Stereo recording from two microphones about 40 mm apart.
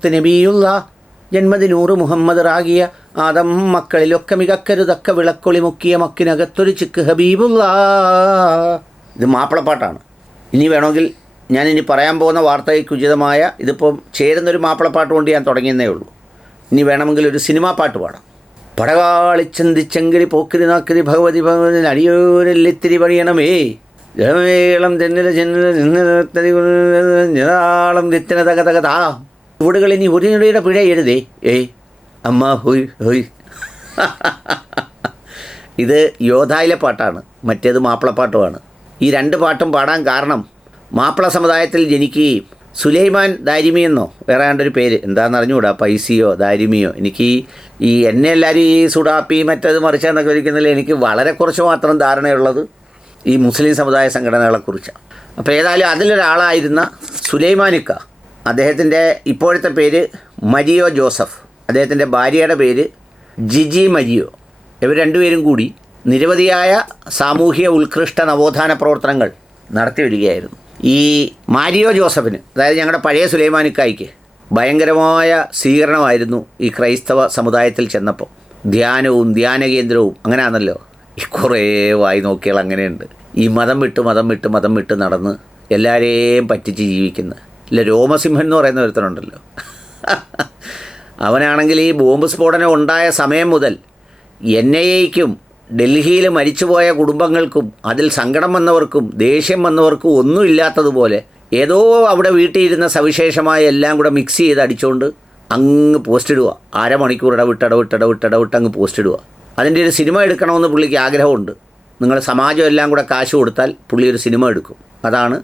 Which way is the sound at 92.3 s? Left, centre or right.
Centre.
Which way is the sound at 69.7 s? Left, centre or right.
Centre.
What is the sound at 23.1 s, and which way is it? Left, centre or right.
A man's voice, centre.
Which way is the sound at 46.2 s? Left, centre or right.
Centre.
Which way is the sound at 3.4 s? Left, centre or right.
Right.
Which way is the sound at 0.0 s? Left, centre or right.
Centre.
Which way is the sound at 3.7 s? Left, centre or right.
Centre.